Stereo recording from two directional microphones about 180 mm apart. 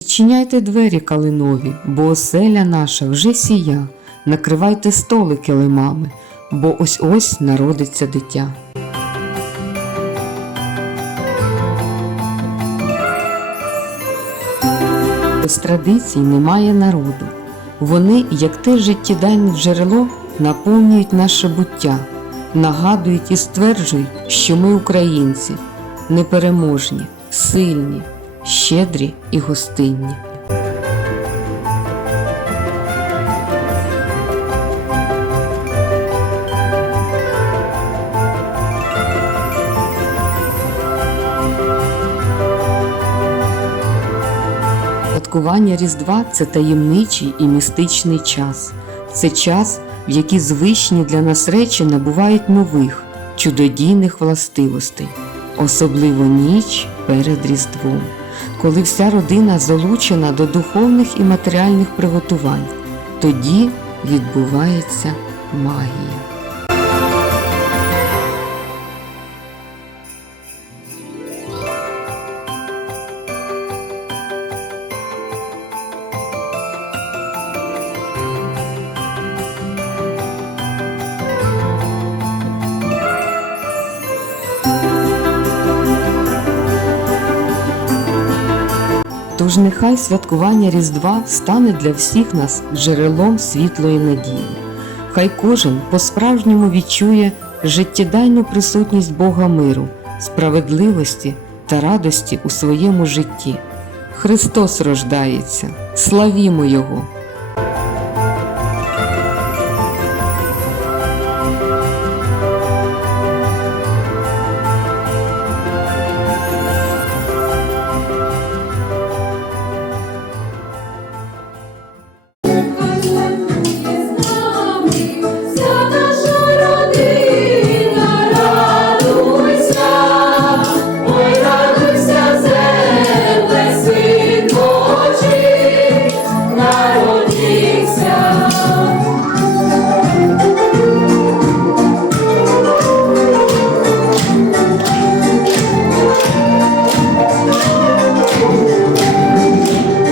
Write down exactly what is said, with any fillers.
Відчиняйте двері калинові, бо оселя наша вже сія. Накривайте столи килимами, бо ось-ось народиться дитя. Без традицій немає народу. Вони, як те життєдайне джерело, наповнюють наше буття, нагадують і стверджують, що ми українці, непереможні, сильні, щедрі і гостинні. Святкування Різдва – це таємничий і містичний час. Це час, в який звичні для нас речі набувають нових, чудодійних властивостей. Особливо ніч перед Різдвом, коли вся родина залучена до духовних і матеріальних приготувань. Тоді відбувається магія. Тож нехай святкування Різдва стане для всіх нас джерелом світлої надії. Хай кожен по-справжньому відчує життєдайну присутність Бога миру, справедливості та радості у своєму житті. Христос рождається! Славімо Його!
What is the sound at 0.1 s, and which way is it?
Speech, 40° right (ahead or behind).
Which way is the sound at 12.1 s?
Centre (ahead or behind).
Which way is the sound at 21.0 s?
35° right (ahead or behind).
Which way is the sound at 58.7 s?
40° right (ahead or behind).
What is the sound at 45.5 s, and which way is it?
Speech, 35° right (ahead or behind).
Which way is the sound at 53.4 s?
40° right (ahead or behind).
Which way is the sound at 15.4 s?
35° right (ahead or behind).